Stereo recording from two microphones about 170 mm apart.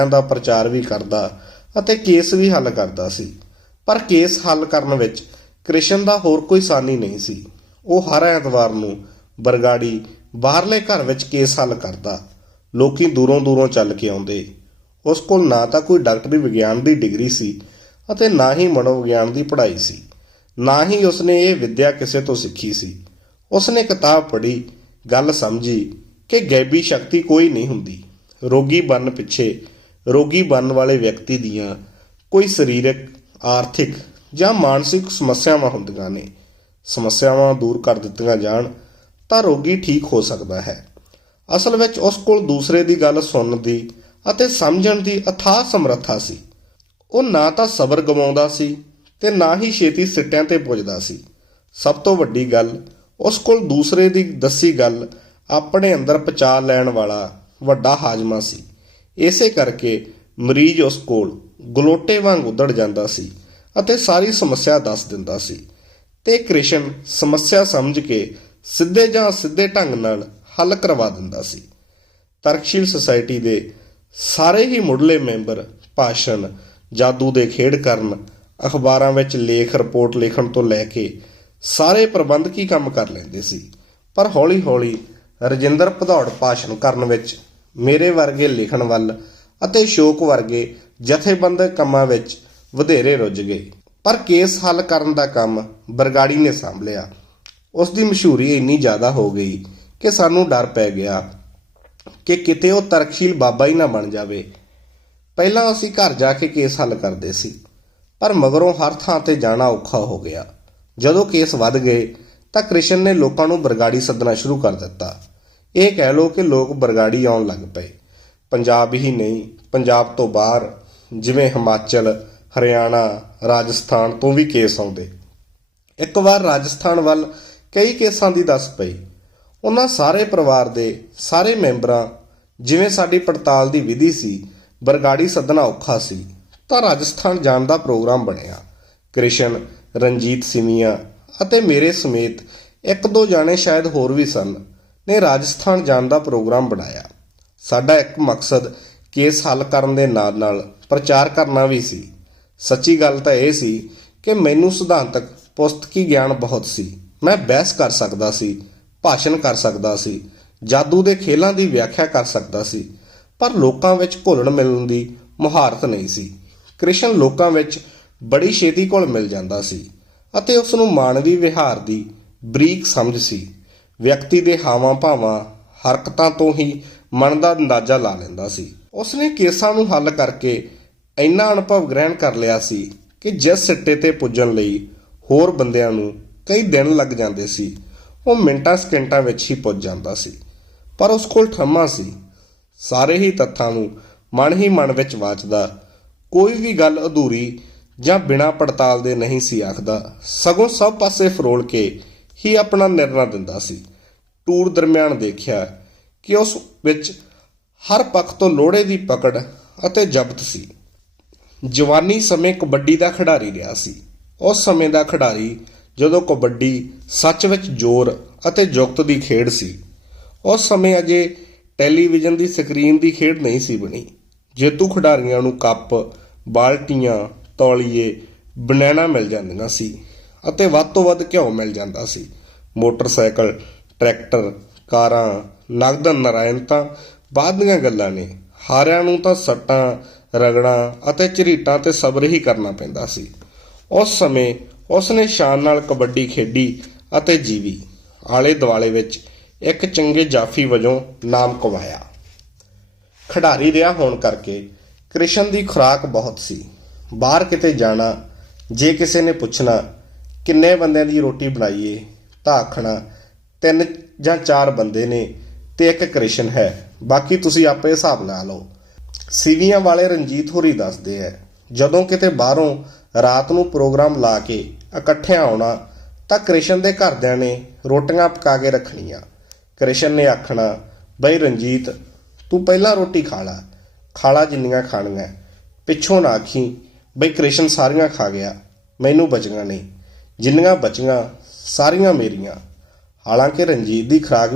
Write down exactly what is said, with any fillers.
ਦਾ ਪ੍ਰਚਾਰ ਵੀ ਕਰਦਾ ਅਤੇ ਕੇਸ ਵੀ ਹੱਲ ਕਰਦਾ ਸੀ। ਪਰ ਕੇਸ ਹੱਲ ਕਰਨ ਵਿੱਚ ਕ੍ਰਿਸ਼ਨ ਦਾ ਹੋਰ ਕੋਈ ਸਾਨੀ ਨਹੀਂ ਸੀ। ਉਹ ਹਰ ਐਤਵਾਰ ਨੂੰ ਬਰਗਾੜੀ ਬਾਹਰਲੇ ਘਰ ਵਿੱਚ ਕੇਸ ਹੱਲ ਕਰਦਾ। ਲੋਕੀ ਦੂਰੋਂ ਦੂਰੋਂ ਚੱਲ ਕੇ ਆਉਂਦੇ। ਉਸ ਕੋਲ ਨਾ ਤਾਂ ਕੋਈ ਡਾਕਟਰੀ ਵਿਗਿਆਨ ਦੀ ਡਿਗਰੀ ਸੀ ਅਤੇ ਨਾ ਹੀ ਮਨੋਵਿਗਿਆਨ ਦੀ ਪੜ੍ਹਾਈ ਸੀ, ਨਾ ਹੀ ਉਸਨੇ ਇਹ ਵਿੱਦਿਆ ਕਿਸੇ ਤੋਂ ਸਿੱਖੀ ਸੀ। ਉਸਨੇ ਕਿਤਾਬ ਪੜ੍ਹੀ, ਗੱਲ ਸਮਝੀ ਕਿ ਗੈਬੀ ਸ਼ਕਤੀ ਕੋਈ ਨਹੀਂ ਹੁੰਦੀ। ਰੋਗੀ ਬਣਨ ਪਿੱਛੇ ਰੋਗੀ ਬਣਨ ਵਾਲੇ ਵਿਅਕਤੀ ਦੀਆਂ ਕੋਈ ਸਰੀਰਕ, ਆਰਥਿਕ ਜਾਂ ਮਾਨਸਿਕ ਸਮੱਸਿਆਵਾਂ ਹੁੰਦੀਆਂ ਨੇ। ਸਮੱਸਿਆਵਾਂ ਦੂਰ ਕਰ ਦਿੱਤੀਆਂ ਜਾਣ ਤਾਂ ਰੋਗੀ ਠੀਕ ਹੋ ਸਕਦਾ ਹੈ। ਅਸਲ ਵਿੱਚ ਉਸ ਕੋਲ ਦੂਸਰੇ ਦੀ ਗੱਲ ਸੁਣਨ ਦੀ ਅਤੇ ਸਮਝਣ ਦੀ ਅਥਾਹ ਸਮਰੱਥਾ ਸੀ। ਉਹ ਨਾ ਤਾਂ ਸਬਰ ਗਵਾਉਂਦਾ ਸੀ ਤੇ ਨਾ ਹੀ ਛੇਤੀ ਸਿੱਟਿਆਂ ਤੇ ਪੁੱਜਦਾ ਸੀ। ਸਭ ਤੋਂ ਵੱਡੀ ਗੱਲ, ਉਸ ਕੋਲ ਦੂਸਰੇ ਦੀ ਦੱਸੀ ਗੱਲ ਆਪਣੇ ਅੰਦਰ ਪਚਾ ਲੈਣ ਵਾਲਾ ਵੱਡਾ ਹਾਜ਼ਮਾ ਸੀ। ਇਸੇ ਕਰਕੇ ਮਰੀਜ਼ ਉਸ ਕੋਲ ਗਲੋਟੇ ਵਾਂਗ ਉੱਧੜ ਜਾਂਦਾ ਸੀ ਅਤੇ ਸਾਰੀ ਸਮੱਸਿਆ ਦੱਸ ਦਿੰਦਾ ਸੀ ਤੇ ਕ੍ਰਿਸ਼ਨ ਸਮੱਸਿਆ ਸਮਝ ਕੇ ਸਿੱਧੇ ਜਾਂ ਅਸਿੱਧੇ ਢੰਗ ਨਾਲ ਹੱਲ ਕਰਵਾ ਦਿੰਦਾ ਸੀ। ਤਰਕਸ਼ੀਲ ਸੁਸਾਇਟੀ ਦੇ ਸਾਰੇ ਹੀ ਮੁੱਢਲੇ ਮੈਂਬਰ ਭਾਸ਼ਣ, ਜਾਦੂ ਦੇ ਖੇਡ ਕਰਨ, ਅਖਬਾਰਾਂ ਵਿੱਚ ਲੇਖ ਰਿਪੋਰਟ ਲਿਖਣ ਤੋਂ ਲੈ ਕੇ ਸਾਰੇ ਪ੍ਰਬੰਧਕੀ ਕੰਮ ਕਰ ਲੈਂਦੇ ਸੀ। ਪਰ ਹੌਲੀ ਹੌਲੀ ਰਜਿੰਦਰ ਭਦੌੜ ਭਾਸ਼ਣ ਕਰਨ ਵਿੱਚ, ਮੇਰੇ ਵਰਗੇ ਲਿਖਣ ਵੱਲ ਅਤੇ ਸ਼ੋਕ ਵਰਗੇ ਜਥੇਬੰਦਕ ਕੰਮਾਂ ਵਿੱਚ ਵਧੇਰੇ ਰੁੱਝ ਗਏ। ਪਰ ਕੇਸ ਹੱਲ ਕਰਨ ਦਾ ਕੰਮ ਬਰਗਾੜੀ ਨੇ ਸਾਂਭ ਲਿਆ। ਉਸ ਦੀ ਮਸ਼ਹੂਰੀ ਇੰਨੀ ਜ਼ਿਆਦਾ ਹੋ ਗਈ ਕਿ ਸਾਨੂੰ ਡਰ ਪੈ ਗਿਆ ਕਿ ਕਿਤੇ ਉਹ ਤਰਕਸ਼ੀਲ ਬਾਬਾ ਹੀ ਨਾ ਬਣ ਜਾਵੇ। ਪਹਿਲਾਂ ਅਸੀਂ ਘਰ ਜਾ ਕੇ ਕੇਸ ਹੱਲ ਕਰਦੇ ਸੀ, ਪਰ ਮਗਰੋਂ ਹਰ ਥਾਂ ਤੇ ਜਾਣਾ ਔਖਾ ਹੋ ਗਿਆ। ਜਦੋਂ ਕੇਸ ਵੱਧ ਗਏ ਤਾਂ ਕ੍ਰਿਸ਼ਨ ਨੇ ਲੋਕਾਂ ਨੂੰ ਬਰਗਾੜੀ ਸੱਦਣਾ ਸ਼ੁਰੂ ਕਰ ਦਿੱਤਾ। ਇਹ ਕਹਿ ਲਓ ਕਿ ਲੋਕ ਬਰਗਾੜੀ ਆਉਣ ਲੱਗ ਪਏ। ਪੰਜਾਬ ਹੀ ਨਹੀਂ, ਪੰਜਾਬ ਤੋਂ ਬਾਹਰ ਜਿਵੇਂ ਹਿਮਾਚਲ, ਹਰਿਆਣਾ, ਰਾਜਸਥਾਨ ਤੋਂ ਵੀ ਕੇਸ ਆਉਂਦੇ। ਇੱਕ ਵਾਰ ਰਾਜਸਥਾਨ ਵੱਲ ਕਈ ਕੇਸਾਂ ਦੀ ਦੱਸ ਪਈ। ਉਹਨਾਂ ਸਾਰੇ ਪਰਿਵਾਰ ਦੇ ਸਾਰੇ ਮੈਂਬਰਾਂ, ਜਿਵੇਂ ਸਾਡੀ ਪੜਤਾਲ ਦੀ ਵਿਧੀ ਸੀ, ਬਰਗਾੜੀ ਸੱਦਣਾ ਔਖਾ ਸੀ ਤਾਂ ਰਾਜਸਥਾਨ ਜਾਣ ਦਾ ਪ੍ਰੋਗਰਾਮ ਬਣਿਆ। ਕ੍ਰਿਸ਼ਨ, ਰਣਜੀਤ ਸਿਮੀਆ ਅਤੇ ਮੇਰੇ ਸਮੇਤ ਇੱਕ ਦੋ ਜਾਣੇ ਸ਼ਾਇਦ ਹੋਰ ਵੀ ਸਨ ਨੇ ਰਾਜਸਥਾਨ ਜਾਣ ਦਾ ਪ੍ਰੋਗਰਾਮ ਬਣਾਇਆ। ਸਾਡਾ ਇੱਕ ਮਕਸਦ ਕੇਸ ਹੱਲ ਕਰਨ ਦੇ ਨਾਲ ਨਾਲ ਪ੍ਰਚਾਰ ਕਰਨਾ ਵੀ ਸੀ। ਸੱਚੀ ਗੱਲ ਤਾਂ ਇਹ ਸੀ ਕਿ ਮੈਨੂੰ ਸਿਧਾਂਤਕ ਪੁਸਤਕੀ ਗਿਆਨ ਬਹੁਤ ਸੀ। ਮੈਂ ਬਹਿਸ ਕਰ ਸਕਦਾ ਸੀ, ਭਾਸ਼ਣ ਕਰ ਸਕਦਾ ਸੀ, ਜਾਦੂ ਦੇ ਖੇਲਾਂ ਦੀ ਵਿਆਖਿਆ ਕਰ ਸਕਦਾ ਸੀ, ਪਰ ਲੋਕਾਂ ਵਿੱਚ ਘੁਲਣ ਮਿਲਣ ਦੀ ਮੁਹਾਰਤ ਨਹੀਂ ਸੀ। ਕ੍ਰਿਸ਼ਨ ਲੋਕਾਂ ਵਿੱਚ ਬੜੀ ਛੇਤੀ ਘੁਲ ਮਿਲ ਜਾਂਦਾ ਸੀ ਅਤੇ ਉਸ ਨੂੰ ਮਾਨਵੀ ਵਿਹਾਰ ਦੀ ਬਰੀਕ ਸਮਝ ਸੀ। ਵਿਅਕਤੀ ਦੇ ਹਾਵਾਂ ਭਾਵਾਂ, ਹਰਕਤਾਂ ਤੋਂ ਹੀ ਮਨ ਦਾ ਅੰਦਾਜ਼ਾ ਲਾ ਲੈਂਦਾ ਸੀ। ਉਸਨੇ ਕੇਸਾਂ ਨੂੰ ਹੱਲ ਕਰਕੇ ਇੰਨਾ ਅਨੁਭਵ ਗ੍ਰਹਿਣ ਕਰ ਲਿਆ ਸੀ ਕਿ ਜਿਸ ਸਿੱਟੇ ਤੇ ਪੁੱਜਣ ਲਈ ਹੋਰ ਬੰਦਿਆਂ ਨੂੰ ਕਈ ਦਿਨ ਲੱਗ ਜਾਂਦੇ ਸੀ, ਉਹ ਮਿੰਟਾਂ ਸਕਿੰਟਾਂ ਵਿੱਚ ਹੀ ਪੁੱਜ ਜਾਂਦਾ ਸੀ। ਪਰ ਉਸ ਕੋਲ ਠੰਮਾ ਸੀ। ਸਾਰੇ ਹੀ ਤੱਥਾਂ ਨੂੰ ਮਨ ਹੀ ਮਨ ਵਿੱਚ ਵਾਚਦਾ। ਕੋਈ ਵੀ ਗੱਲ ਅਧੂਰੀ ਜਾਂ ਬਿਨਾਂ ਪੜਤਾਲ ਦੇ ਨਹੀਂ ਸੀ ਆਖਦਾ, ਸਗੋਂ ਸਭ ਪਾਸੇ ਫਰੋਲ ਕੇ ਹੀ ਆਪਣਾ ਨਿਰਣਾ ਦਿੰਦਾ ਸੀ। ਟੂਰ ਦਰਮਿਆਨ ਦੇਖਿਆ ਕਿ ਉਸ ਵਿੱਚ ਹਰ ਪੱਖ ਤੋਂ ਲੋੜੇ ਦੀ ਪਕੜ ਅਤੇ ਜ਼ਬਤ ਸੀ। ਜਵਾਨੀ ਸਮੇਂ ਕਬੱਡੀ ਦਾ ਖਿਡਾਰੀ ਰਿਹਾ ਸੀ। ਉਸ ਸਮੇਂ ਦਾ ਖਿਡਾਰੀ ਜਦੋਂ ਕਬੱਡੀ ਸੱਚ ਵਿੱਚ ਜ਼ੋਰ ਅਤੇ ਜੁਗਤ ਦੀ ਖੇਡ ਸੀ। ਉਸ ਸਮੇਂ ਅਜੇ ਟੈਲੀਵਿਜ਼ਨ ਦੀ ਸਕਰੀਨ ਦੀ ਖੇਡ ਨਹੀਂ ਸੀ ਬਣੀ। ਜੇਤੂ ਖਿਡਾਰੀਆਂ ਨੂੰ ਕੱਪ, ਬਾਲਟੀਆਂ, ਤੌਲੀਏ, ਬਨੈਣਾ ਮਿਲ ਜਾਂਦੀਆਂ ਸੀ ਅਤੇ ਵੱਧ ਤੋਂ ਵੱਧ ਘਿਓ ਮਿਲ ਜਾਂਦਾ ਸੀ। ਮੋਟਰਸਾਈਕਲ, ਟਰੈਕਟਰ, ਕਾਰਾਂ, ਨਗਦ ਨਾਰਾਇਣ ਤਾਂ ਬਾਅਦ ਦੀਆਂ ਗੱਲਾਂ ਨੇ। ਹਾਰਿਆਂ ਨੂੰ ਤਾਂ ਸੱਟਾਂ, ਰਗੜਾਂ ਅਤੇ ਝਰੀਟਾਂ ਤੇ ਸਬਰ ਹੀ ਕਰਨਾ ਪੈਂਦਾ ਸੀ। ਉਸ ਸਮੇਂ ਉਸਨੇ ਸ਼ਾਨ ਨਾਲ ਕਬੱਡੀ ਖੇਡੀ ਅਤੇ ਜੀਵੀ। ਆਲੇ ਦੁਆਲੇ ਵਿੱਚ ਇੱਕ ਚੰਗੇ ਜਾਫੀ ਵਜੋਂ ਨਾਮ ਕਮਾਇਆ। ਖਿਡਾਰੀ ਰਿਹਾ ਹੋਣ ਕਰਕੇ ਕ੍ਰਿਸ਼ਨ ਦੀ ਖੁਰਾਕ ਬਹੁਤ ਸੀ। ਬਾਹਰ ਕਿਤੇ ਜਾਣਾ, ਜੇ ਕਿਸੇ ਨੇ ਪੁੱਛਣਾ ਕਿੰਨੇ ਬੰਦਿਆਂ ਦੀ ਰੋਟੀ ਬਣਾਈਏ ਤਾਂ ਆਖਣਾ ਤਿੰਨ ਜਾਂ ਚਾਰ ਬੰਦੇ ਨੇ ਤੇ ਇੱਕ ਕ੍ਰਿਸ਼ਨ ਹੈ, ਬਾਕੀ ਤੁਸੀਂ ਆਪੇ ਹਿਸਾਬ ਲਾ ਲਓ। ਸੀਵੀਆਂ ਵਾਲੇ ਰਣਜੀਤ ਹੋਰੀ ਦੱਸਦੇ ਹੈ, ਜਦੋਂ ਕਿਤੇ ਬਾਹਰੋਂ ਰਾਤ ਨੂੰ ਪ੍ਰੋਗਰਾਮ ਲਾ ਕੇ ਇਕੱਠਿਆਂ ਆਉਣਾ ਤਾਂ ਕ੍ਰਿਸ਼ਨ ਦੇ ਘਰਦਿਆਂ ਨੇ ਰੋਟੀਆਂ ਪਕਾ ਕੇ ਰੱਖਣੀਆਂ। ਕ੍ਰਿਸ਼ਨ ਨੇ ਆਖਣਾ, ਬਈ ਰਣਜੀਤ ਤੂੰ ਪਹਿਲਾਂ ਰੋਟੀ ਖਾ ਲਾ, ਖਾ ਲਾ ਜਿੰਨੀਆਂ ਖਾਣੀਆਂ, ਪਿੱਛੋਂ ਨਾ ਆਖੀ ਬਈ ਕ੍ਰਿਸ਼ਨ ਸਾਰੀਆਂ ਖਾ ਗਿਆ, ਮੈਨੂੰ ਬਚੀਆਂ ਨਹੀਂ, ਜਿੰਨੀਆਂ ਬਚੀਆਂ ਸਾਰੀਆਂ ਮੇਰੀਆਂ। ਹਾਲਾਂਕਿ ਰਣਜੀਤ ਦੀ ਖੁਰਾਕ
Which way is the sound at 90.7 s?
25° left (ahead or behind).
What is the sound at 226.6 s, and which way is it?
Speech, 30° left (ahead or behind).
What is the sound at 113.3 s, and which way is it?
Speech, 20° left (ahead or behind).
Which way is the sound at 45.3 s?
30° left (ahead or behind).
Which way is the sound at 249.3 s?
30° left (ahead or behind).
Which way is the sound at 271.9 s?
25° left (ahead or behind).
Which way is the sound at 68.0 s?
30° left (ahead or behind).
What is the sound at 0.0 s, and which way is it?
Speech, 25° left (ahead or behind).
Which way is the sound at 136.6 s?
30° left (ahead or behind).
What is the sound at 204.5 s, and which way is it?
A man's voice, 30° left (ahead or behind).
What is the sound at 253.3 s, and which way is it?
A man's voice, 30° left (ahead or behind).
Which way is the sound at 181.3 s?
25° left (ahead or behind).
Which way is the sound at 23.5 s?
25° left (ahead or behind).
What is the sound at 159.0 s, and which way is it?
A man's voice, 30° left (ahead or behind).